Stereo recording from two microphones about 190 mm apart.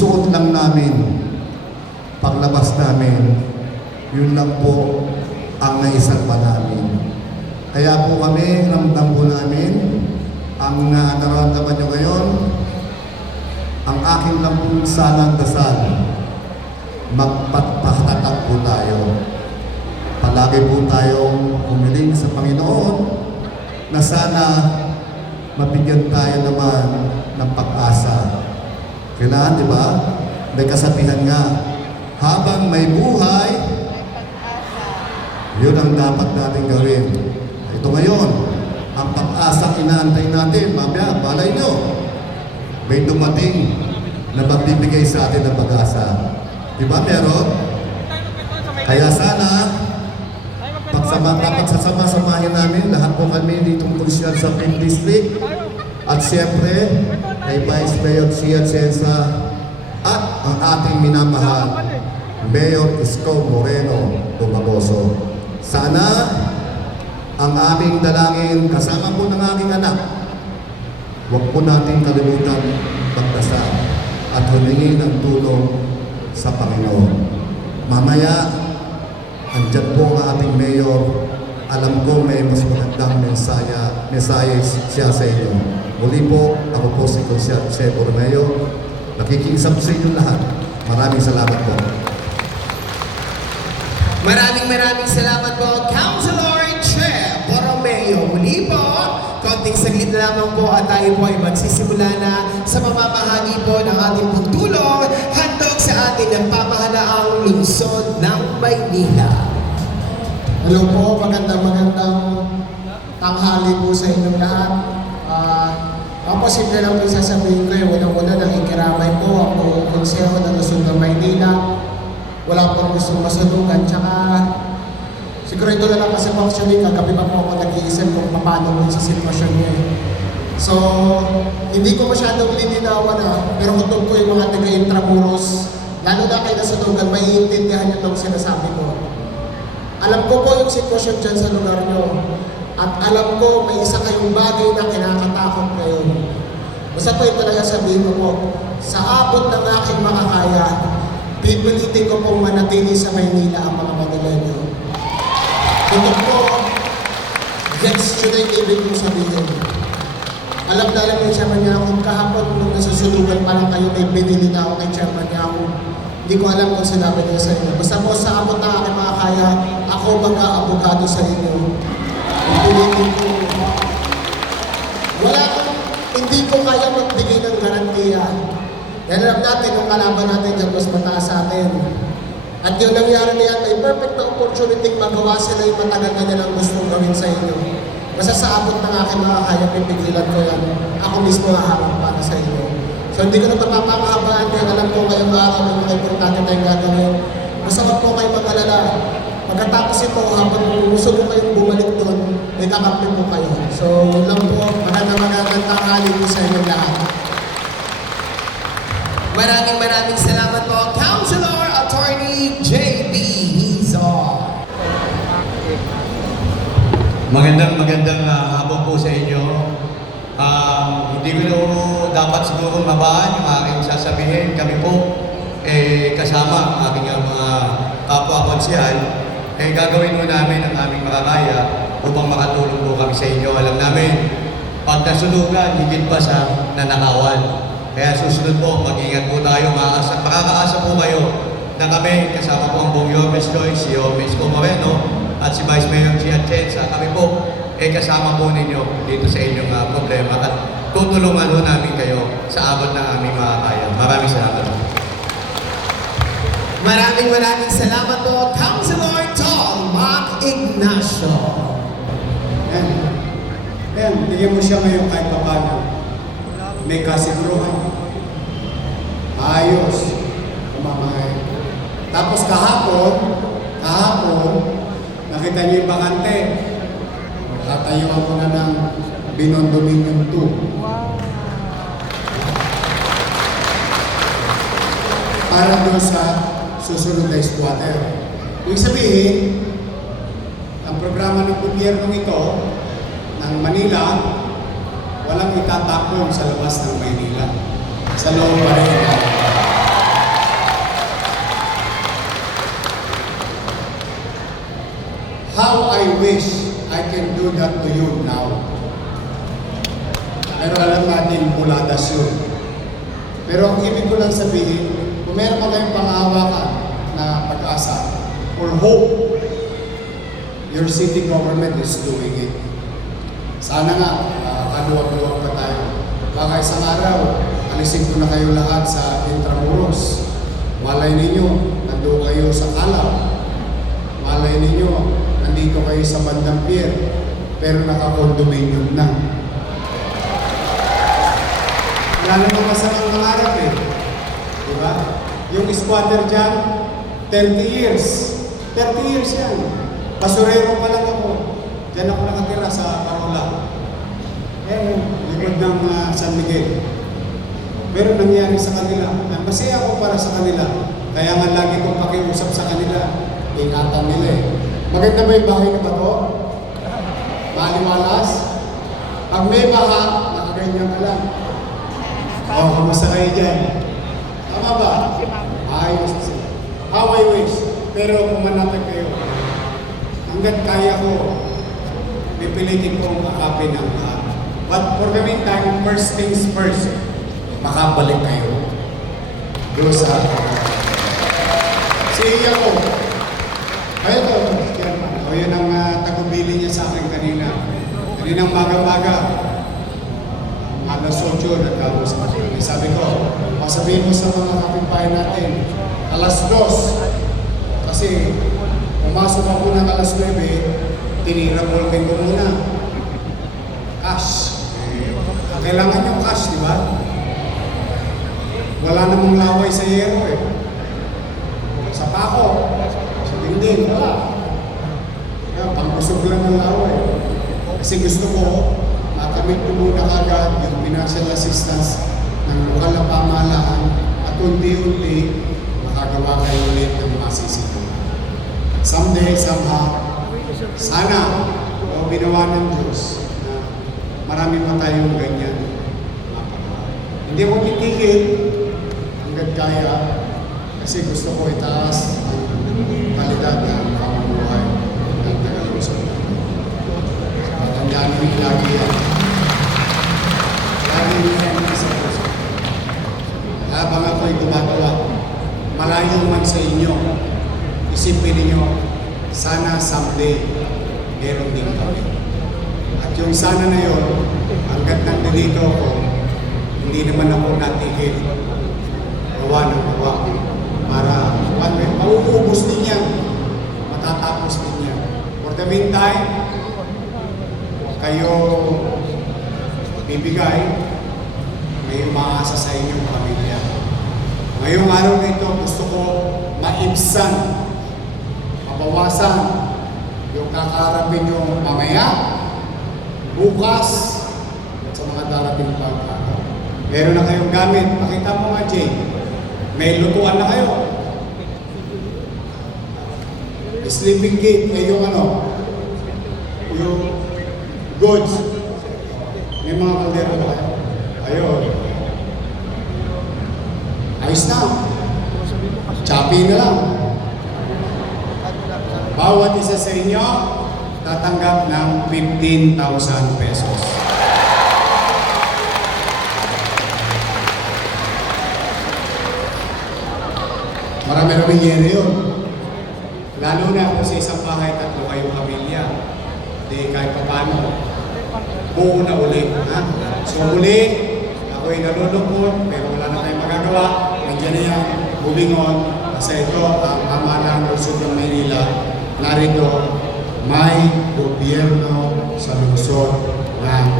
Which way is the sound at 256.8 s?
65° right (ahead or behind).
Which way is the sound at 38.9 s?
65° right (ahead or behind).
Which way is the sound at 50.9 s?
65° right (ahead or behind).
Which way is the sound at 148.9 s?
65° right (ahead or behind).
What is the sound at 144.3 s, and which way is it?
Speech, 65° right (ahead or behind).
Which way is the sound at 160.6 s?
65° right (ahead or behind).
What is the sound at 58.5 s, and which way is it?
Speech, 65° right (ahead or behind).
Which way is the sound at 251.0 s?
65° right (ahead or behind).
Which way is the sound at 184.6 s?
65° right (ahead or behind).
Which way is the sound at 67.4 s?
65° right (ahead or behind).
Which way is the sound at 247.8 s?
65° right (ahead or behind).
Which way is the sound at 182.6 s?
65° right (ahead or behind).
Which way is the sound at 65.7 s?
70° right (ahead or behind).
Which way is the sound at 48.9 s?
65° right (ahead or behind).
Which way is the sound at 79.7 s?
65° right (ahead or behind).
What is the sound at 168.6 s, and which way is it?
A man's voice, 65° right (ahead or behind).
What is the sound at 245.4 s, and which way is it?
A man's voice, 65° right (ahead or behind).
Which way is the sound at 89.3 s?
70° right (ahead or behind).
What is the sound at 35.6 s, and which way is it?
A man's voice, 65° right (ahead or behind).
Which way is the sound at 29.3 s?
65° right (ahead or behind).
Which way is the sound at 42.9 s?
65° right (ahead or behind).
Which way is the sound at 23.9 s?
65° right (ahead or behind).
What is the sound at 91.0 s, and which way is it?
Speech, 65° right (ahead or behind).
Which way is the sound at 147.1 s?
65° right (ahead or behind).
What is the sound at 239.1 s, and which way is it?
A man's voice, 65° right (ahead or behind).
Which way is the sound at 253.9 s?
65° right (ahead or behind).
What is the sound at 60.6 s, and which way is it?
Mantra, 65° right (ahead or behind).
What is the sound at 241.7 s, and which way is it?
A man's voice, 65° right (ahead or behind).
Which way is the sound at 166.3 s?
65° right (ahead or behind).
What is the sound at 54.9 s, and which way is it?
Mantra, 65° right (ahead or behind).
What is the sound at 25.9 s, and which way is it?
A man's voice, 65° right (ahead or behind).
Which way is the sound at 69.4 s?
65° right (ahead or behind).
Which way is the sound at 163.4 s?
65° right (ahead or behind).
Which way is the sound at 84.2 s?
65° right (ahead or behind).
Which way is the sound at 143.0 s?
65° right (ahead or behind).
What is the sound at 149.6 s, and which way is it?
Music, 65° right (ahead or behind).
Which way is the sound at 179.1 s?
65° right (ahead or behind).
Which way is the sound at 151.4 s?
65° right (ahead or behind).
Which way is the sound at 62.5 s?
65° right (ahead or behind).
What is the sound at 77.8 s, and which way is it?
Speech, 65° right (ahead or behind).